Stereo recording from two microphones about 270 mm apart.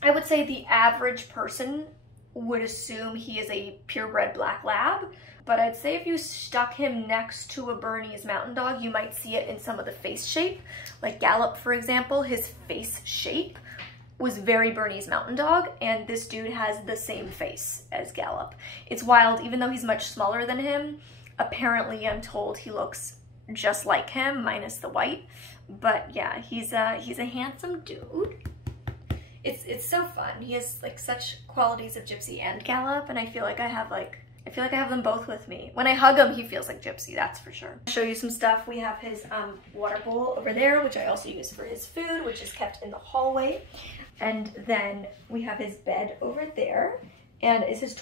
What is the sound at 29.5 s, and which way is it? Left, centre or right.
A woman's voice, right.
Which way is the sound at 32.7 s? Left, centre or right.
Centre.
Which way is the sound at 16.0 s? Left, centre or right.
Centre.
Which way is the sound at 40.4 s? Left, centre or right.
Right.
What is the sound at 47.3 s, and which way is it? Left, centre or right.
A woman's voice, left.